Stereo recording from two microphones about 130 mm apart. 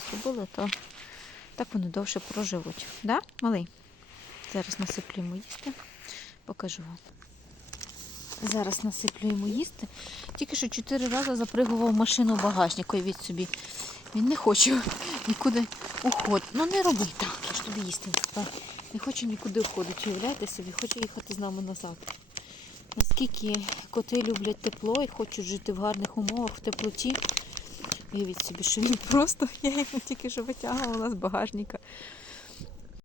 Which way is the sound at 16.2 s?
5° right (ahead or behind).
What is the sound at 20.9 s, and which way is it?
Speech, 90° left.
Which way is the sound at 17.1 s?
5° left (ahead or behind).